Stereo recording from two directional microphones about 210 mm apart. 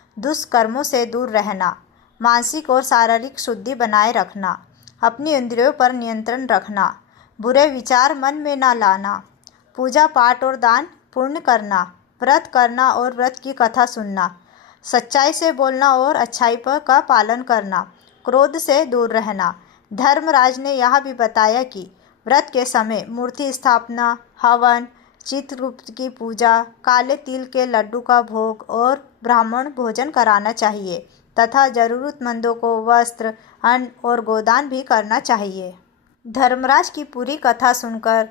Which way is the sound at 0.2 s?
15° left (ahead or behind).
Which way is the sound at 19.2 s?
20° left (ahead or behind).